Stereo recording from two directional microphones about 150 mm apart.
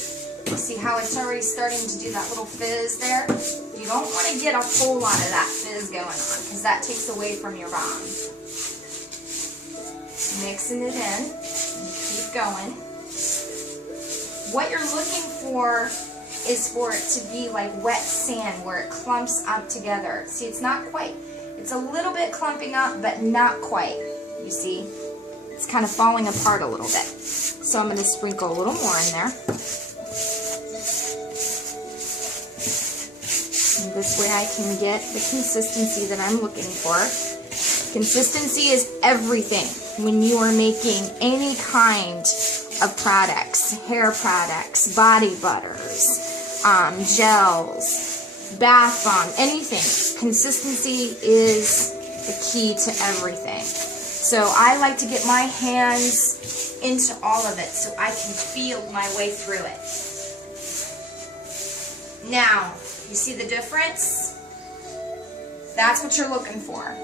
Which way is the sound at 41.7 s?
15° left (ahead or behind).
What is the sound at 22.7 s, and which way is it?
A woman's voice, 10° left (ahead or behind).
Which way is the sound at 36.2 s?
15° left (ahead or behind).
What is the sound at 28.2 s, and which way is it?
Speech, 35° left (ahead or behind).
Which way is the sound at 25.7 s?
30° left (ahead or behind).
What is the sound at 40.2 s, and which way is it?
A woman's voice, 15° left (ahead or behind).